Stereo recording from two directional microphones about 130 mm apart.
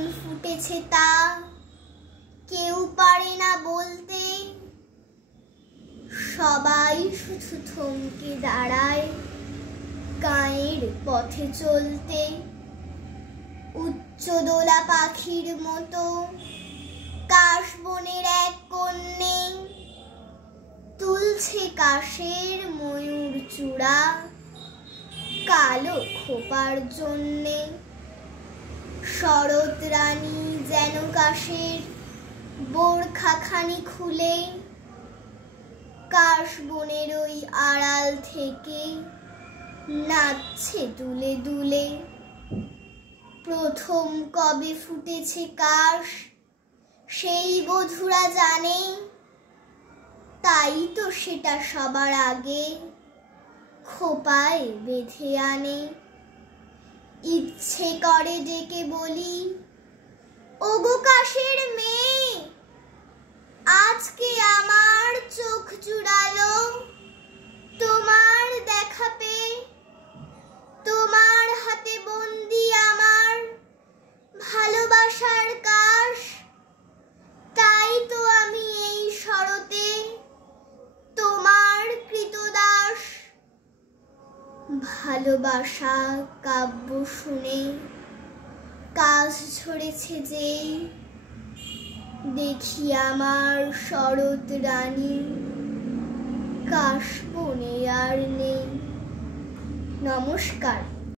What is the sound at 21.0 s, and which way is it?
Child singing, 25° right (ahead or behind).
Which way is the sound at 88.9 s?
25° right (ahead or behind).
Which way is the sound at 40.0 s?
20° right (ahead or behind).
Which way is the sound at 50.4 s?
25° right (ahead or behind).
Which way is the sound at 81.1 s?
25° right (ahead or behind).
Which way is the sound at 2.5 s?
20° right (ahead or behind).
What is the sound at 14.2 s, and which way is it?
A child's voice, 20° right (ahead or behind).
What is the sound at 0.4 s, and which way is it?
Child singing, 20° right (ahead or behind).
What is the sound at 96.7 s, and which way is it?
Child singing, 25° right (ahead or behind).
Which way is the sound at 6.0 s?
20° right (ahead or behind).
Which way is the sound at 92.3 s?
20° right (ahead or behind).